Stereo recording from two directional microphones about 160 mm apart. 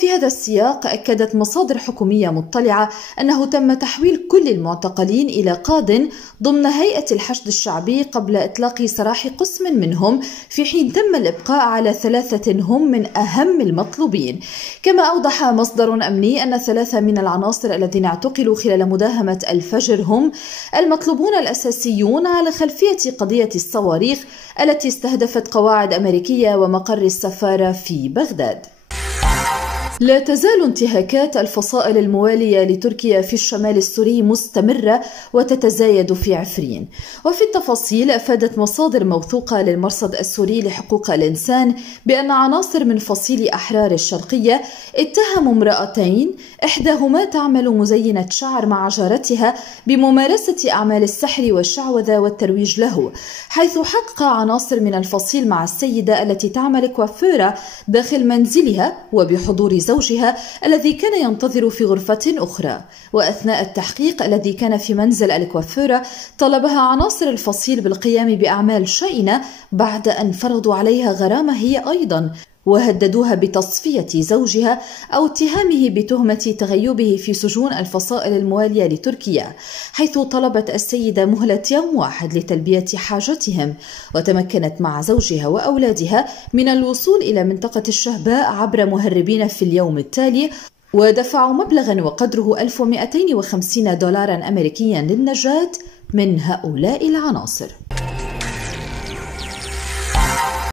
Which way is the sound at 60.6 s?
25° left (ahead or behind).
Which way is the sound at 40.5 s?
20° left (ahead or behind).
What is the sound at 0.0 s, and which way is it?
A woman's voice, 10° left (ahead or behind).